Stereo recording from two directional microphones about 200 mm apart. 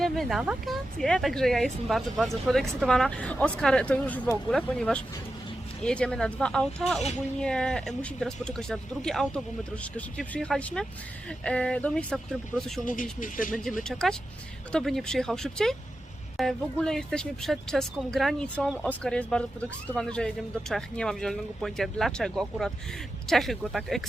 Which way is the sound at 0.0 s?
Centre (ahead or behind).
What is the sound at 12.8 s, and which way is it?
Speech, 40° left (ahead or behind).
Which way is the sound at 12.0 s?
Centre (ahead or behind).